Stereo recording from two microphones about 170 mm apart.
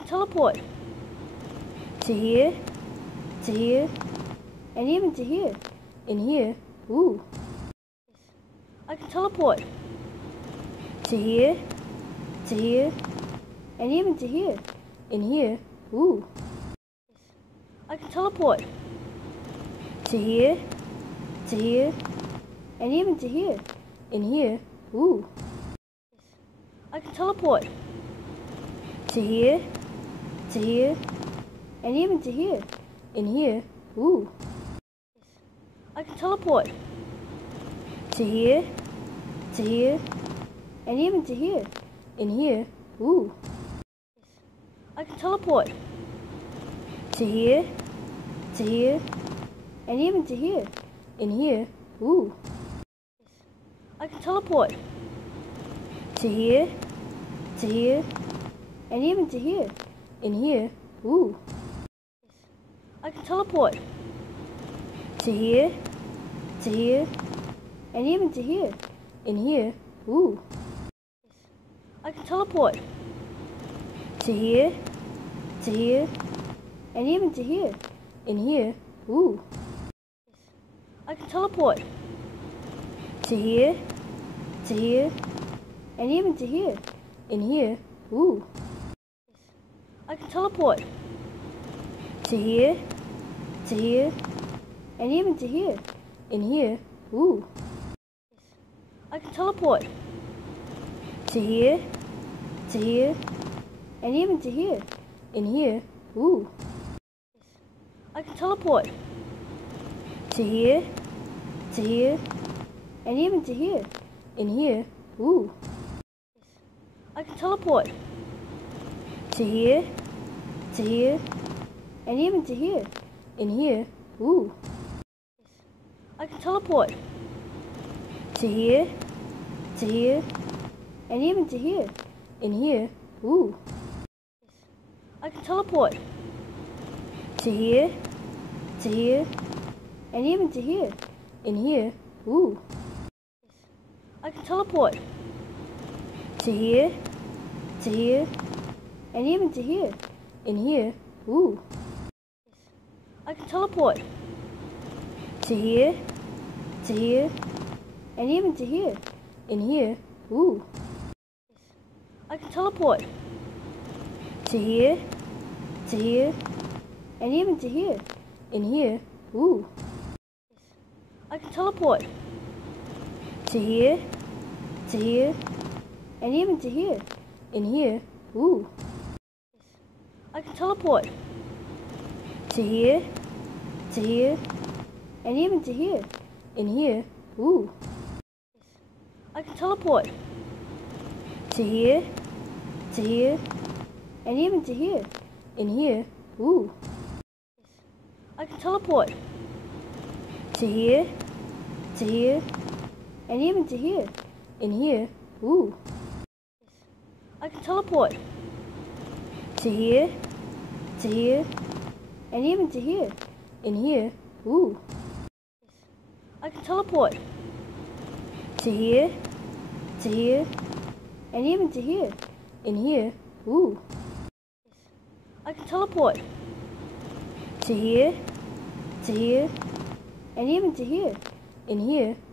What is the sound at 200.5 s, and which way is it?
A woman's voice, 10° left (ahead or behind).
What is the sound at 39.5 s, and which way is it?
A woman's voice, 10° left (ahead or behind).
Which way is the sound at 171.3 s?
5° right (ahead or behind).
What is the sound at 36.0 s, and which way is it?
Speech, centre (ahead or behind).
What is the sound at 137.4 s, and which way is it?
A woman's voice, 10° left (ahead or behind).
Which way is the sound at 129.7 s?
10° left (ahead or behind).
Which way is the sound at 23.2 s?
15° left (ahead or behind).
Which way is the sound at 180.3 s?
5° right (ahead or behind).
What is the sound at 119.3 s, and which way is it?
A woman's voice, 10° left (ahead or behind).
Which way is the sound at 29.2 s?
10° left (ahead or behind).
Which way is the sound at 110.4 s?
10° left (ahead or behind).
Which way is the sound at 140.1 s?
15° left (ahead or behind).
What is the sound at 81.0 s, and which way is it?
Speech, 5° right (ahead or behind).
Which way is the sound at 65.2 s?
10° left (ahead or behind).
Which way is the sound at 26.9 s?
5° right (ahead or behind).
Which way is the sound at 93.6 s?
15° left (ahead or behind).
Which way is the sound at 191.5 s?
10° left (ahead or behind).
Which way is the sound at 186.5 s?
20° left (ahead or behind).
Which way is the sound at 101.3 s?
10° left (ahead or behind).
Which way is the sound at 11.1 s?
10° left (ahead or behind).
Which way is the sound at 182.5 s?
10° left (ahead or behind).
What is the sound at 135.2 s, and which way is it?
Speech, centre (ahead or behind).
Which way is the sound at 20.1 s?
10° left (ahead or behind).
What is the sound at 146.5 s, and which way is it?
A woman's voice, 10° left (ahead or behind).